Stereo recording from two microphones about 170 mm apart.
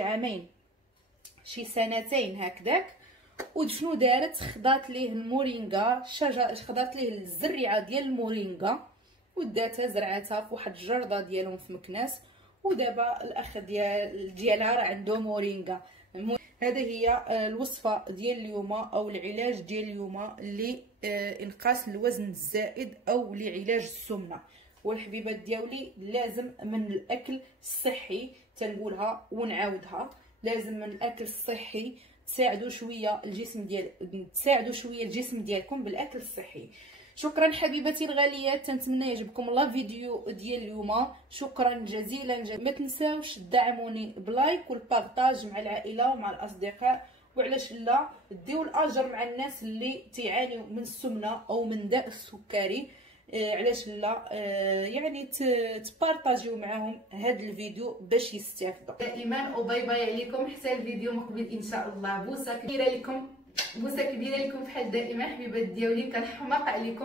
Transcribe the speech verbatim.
عامين شي سنتين هكذاك. وشنو دارت؟ خضات ليه المورينغا، الشجر خضات ليه الزريعه ديال المورينغا وداتها زرعتها في واحد الجرده ديالهم في مكناس. ودابا الاخ ديال ديالها راه عنده مورينغا. هذه هي الوصفه ديال اليوم او العلاج ديال اليوم لانقاص الوزن الزائد او لعلاج السمنه. والحبيبات ديالي لازم من الاكل الصحي، تنقولها ونعاودها، لازم من الاكل الصحي تساعدوا شويه الجسم ديال تساعدوا شويه الجسم ديالكم بالاكل الصحي. شكرا حبيباتي الغاليات، تنتمنى يعجبكم لا فيديو ديال اليوم. شكرا جزيلا جزيلا. ما تنساوش تدعموني بلايك والبارطاج مع العائله ومع الاصدقاء، وعلاش لا ديو الاجر مع الناس اللي تعانيوا من السمنه او من داء السكري. آه علاش لا آه يعني تبارطاجيو معاهم هذا الفيديو باش يستافدوا. دائما وباي باي عليكم حتى الفيديو مقبل ان شاء الله. بوسه كبيره لكم، بوسه كبيره لكم بحال دائما حبيبات ديالي، كنحماق عليكم.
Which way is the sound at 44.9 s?
30° right (ahead or behind).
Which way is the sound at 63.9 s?
Centre (ahead or behind).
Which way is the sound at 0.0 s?
30° right (ahead or behind).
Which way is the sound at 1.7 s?
35° right (ahead or behind).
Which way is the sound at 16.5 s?
50° right (ahead or behind).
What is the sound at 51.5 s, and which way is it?
Speech, 30° right (ahead or behind).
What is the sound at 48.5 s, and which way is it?
Speech, 25° right (ahead or behind).